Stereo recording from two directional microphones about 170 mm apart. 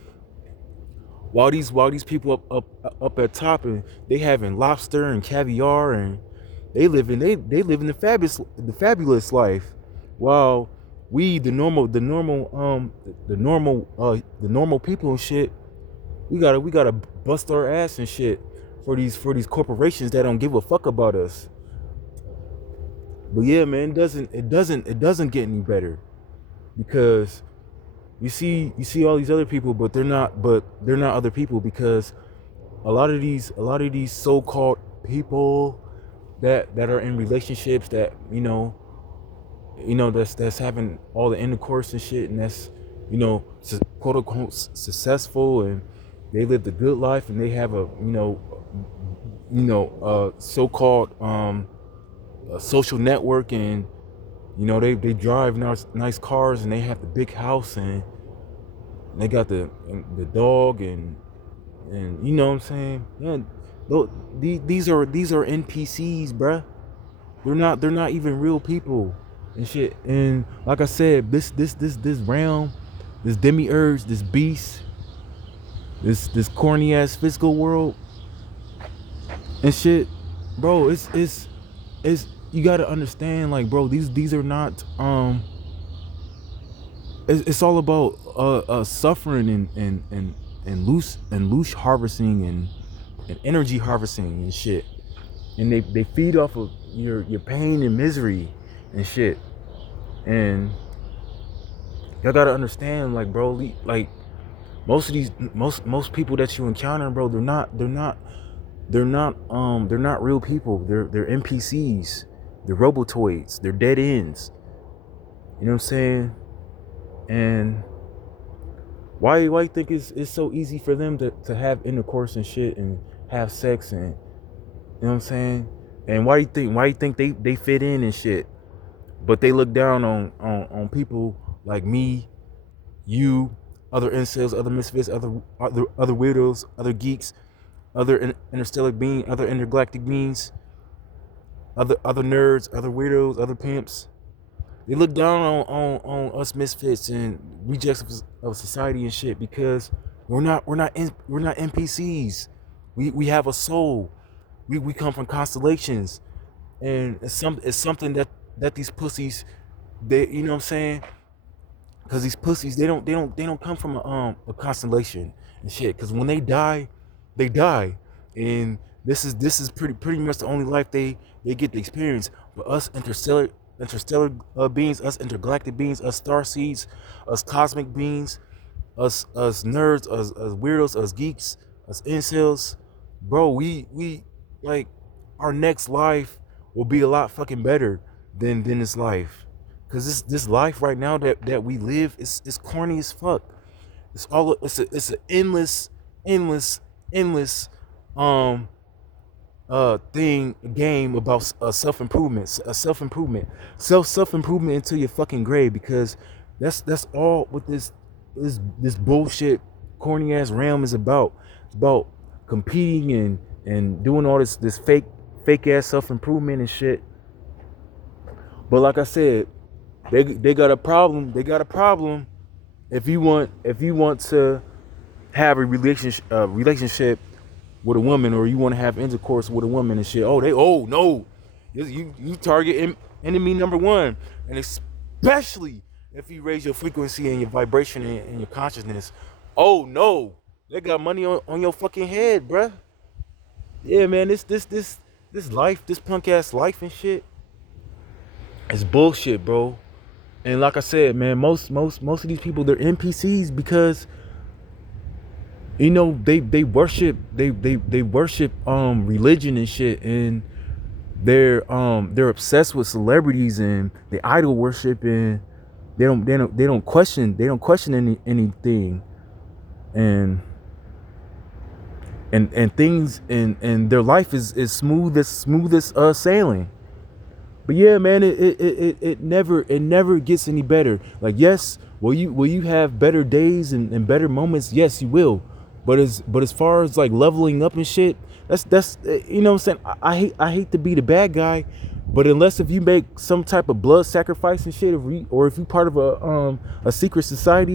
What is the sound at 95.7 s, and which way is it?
Speech, 20° right (ahead or behind).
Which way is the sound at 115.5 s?
20° right (ahead or behind).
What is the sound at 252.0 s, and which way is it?
A man's voice, 30° right (ahead or behind).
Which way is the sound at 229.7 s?
30° right (ahead or behind).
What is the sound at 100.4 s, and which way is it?
Speech, 15° right (ahead or behind).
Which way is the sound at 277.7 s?
20° right (ahead or behind).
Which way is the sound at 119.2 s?
20° right (ahead or behind).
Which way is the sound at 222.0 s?
30° right (ahead or behind).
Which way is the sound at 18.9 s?
30° right (ahead or behind).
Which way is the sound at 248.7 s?
35° right (ahead or behind).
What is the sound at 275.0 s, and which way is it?
Speech, 15° right (ahead or behind).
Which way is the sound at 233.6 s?
15° right (ahead or behind).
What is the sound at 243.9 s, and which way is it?
Speech, 25° right (ahead or behind).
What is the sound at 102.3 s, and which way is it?
Speech, 20° right (ahead or behind).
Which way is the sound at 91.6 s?
20° right (ahead or behind).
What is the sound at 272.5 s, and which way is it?
A man's voice, 20° right (ahead or behind).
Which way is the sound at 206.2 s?
20° right (ahead or behind).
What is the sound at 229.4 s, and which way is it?
Speech, 20° right (ahead or behind).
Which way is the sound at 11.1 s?
25° right (ahead or behind).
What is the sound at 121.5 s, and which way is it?
A man's voice, 25° right (ahead or behind).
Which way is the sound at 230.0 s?
20° right (ahead or behind).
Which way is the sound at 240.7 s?
20° right (ahead or behind).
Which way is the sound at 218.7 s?
15° right (ahead or behind).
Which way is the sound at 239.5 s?
40° right (ahead or behind).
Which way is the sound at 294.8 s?
30° right (ahead or behind).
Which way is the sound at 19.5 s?
40° right (ahead or behind).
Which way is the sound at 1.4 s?
35° right (ahead or behind).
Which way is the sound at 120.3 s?
45° right (ahead or behind).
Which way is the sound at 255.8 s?
30° right (ahead or behind).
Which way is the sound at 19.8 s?
25° right (ahead or behind).